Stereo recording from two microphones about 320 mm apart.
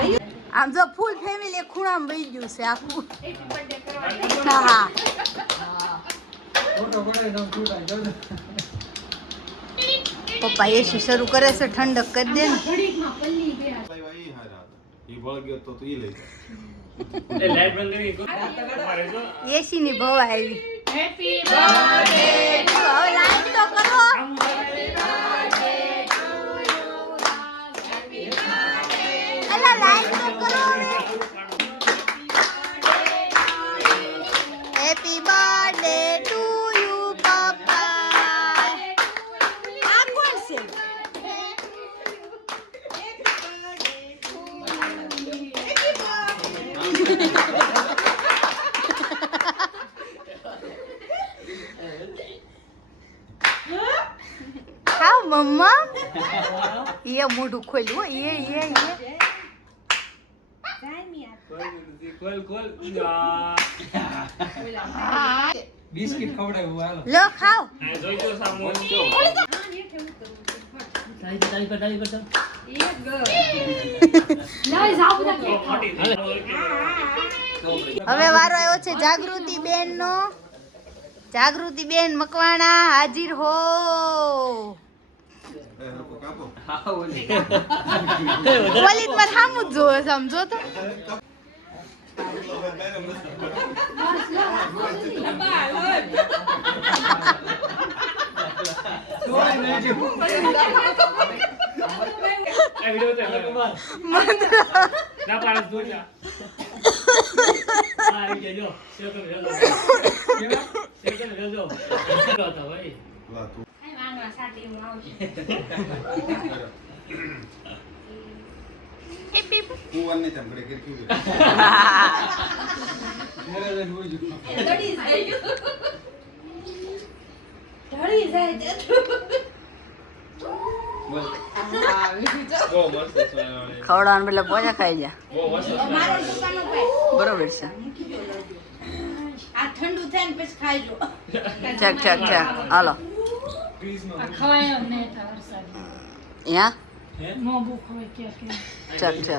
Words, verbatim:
આમ જો full family ખૂણામાં બેસી ગયું છે આખું. હા હા પપ્પા એસી શરૂ કરે છે, ઠંડક કરી દે ને. એસી ની ભવા આવી. હેપી બર્થડે ટુ હવે લાઈટ તો કરો. અલા લાઈટ તો કરો. હેપી બર્થડે ટુ યુ પપ્પા. આ કોણ છે? મમ્મા ये મોઢું ખોલ્યું ये ये ये खोल खोल बिस्किट खवड़े हुआ लो खाओ જોઈ તો સામો જો તાઈ તાઈ પર તાઈ પર એક ગો લઈ જાવ બધા કેક હવે વારો આવ્યો છે જાગૃતિ બેન નો. જાગૃતિ બેન મકવાણા હાજર હો. વલીદ માં થામું જ જોવે સમજો તો. ખવડાવવાનું એટલે પોજા ખાઈ જા બરોબર છે. આ ઠંડુ થાય ને પછી ખાઈ લો. ચક ચક ચક હાલો ખવાય ને યા મો ભૂખ હોય કે ચક ચક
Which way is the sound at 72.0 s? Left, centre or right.
Left.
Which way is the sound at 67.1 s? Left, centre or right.
Centre.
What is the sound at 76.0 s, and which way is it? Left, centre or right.
Speech, left.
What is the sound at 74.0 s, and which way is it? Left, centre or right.
A woman's voice, centre.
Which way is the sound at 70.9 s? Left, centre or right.
Left.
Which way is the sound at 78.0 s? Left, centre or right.
Centre.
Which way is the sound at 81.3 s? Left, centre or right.
Centre.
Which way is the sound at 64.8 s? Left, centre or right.
Left.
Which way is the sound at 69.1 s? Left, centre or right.
Centre.